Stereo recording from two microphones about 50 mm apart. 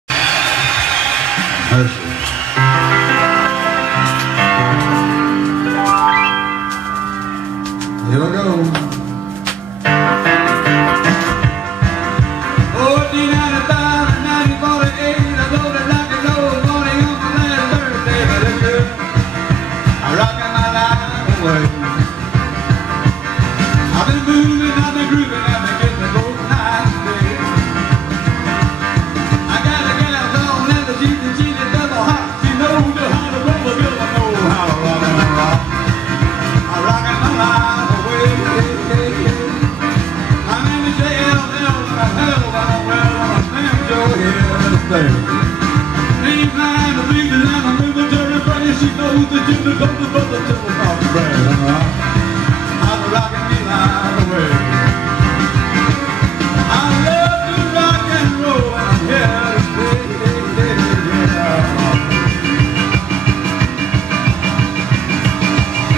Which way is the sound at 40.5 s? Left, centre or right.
Centre.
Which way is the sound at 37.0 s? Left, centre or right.
Centre.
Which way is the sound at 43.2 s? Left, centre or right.
Centre.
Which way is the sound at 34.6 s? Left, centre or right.
Centre.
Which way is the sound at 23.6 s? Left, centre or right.
Centre.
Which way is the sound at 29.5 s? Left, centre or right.
Centre.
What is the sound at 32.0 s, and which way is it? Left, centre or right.
Heart sounds, centre.